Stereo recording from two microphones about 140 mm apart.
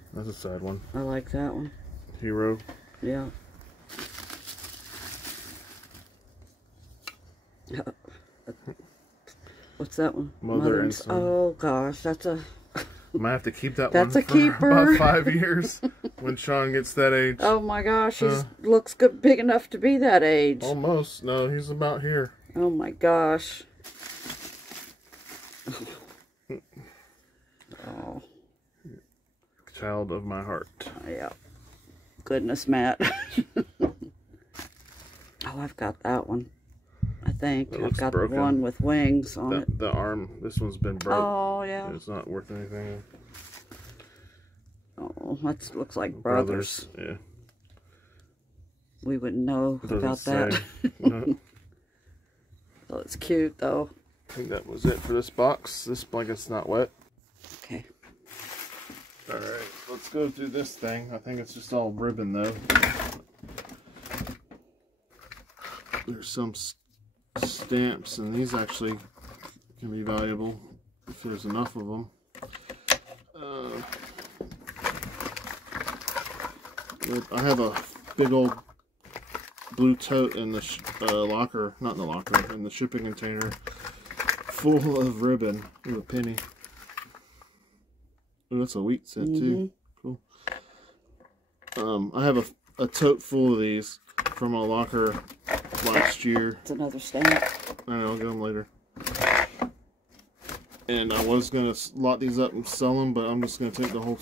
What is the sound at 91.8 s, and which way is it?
Speech, 35° right (ahead or behind).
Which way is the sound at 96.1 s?
40° right (ahead or behind).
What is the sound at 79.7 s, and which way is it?
Speech, 35° right (ahead or behind).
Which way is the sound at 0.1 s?
30° left (ahead or behind).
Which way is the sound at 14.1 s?
5° left (ahead or behind).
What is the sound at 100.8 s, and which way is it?
Speech, 50° right (ahead or behind).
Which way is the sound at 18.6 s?
Centre (ahead or behind).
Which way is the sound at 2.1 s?
25° left (ahead or behind).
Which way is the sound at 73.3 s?
40° right (ahead or behind).